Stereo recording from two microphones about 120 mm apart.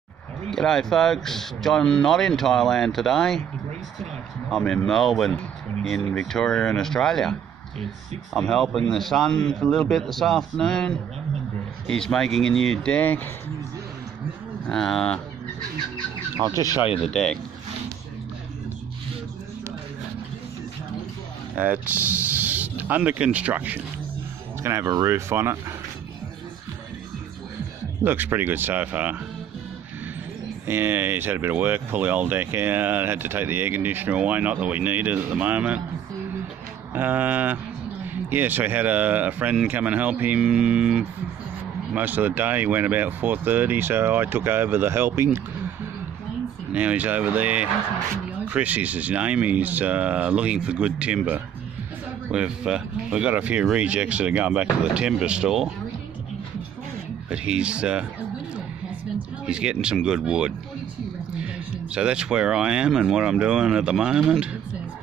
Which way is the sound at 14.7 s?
5° left (ahead or behind).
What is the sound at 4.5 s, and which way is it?
Speech, 5° left (ahead or behind).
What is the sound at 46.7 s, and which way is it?
Speech, 10° right (ahead or behind).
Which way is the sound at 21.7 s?
10° right (ahead or behind).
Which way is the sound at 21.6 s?
10° right (ahead or behind).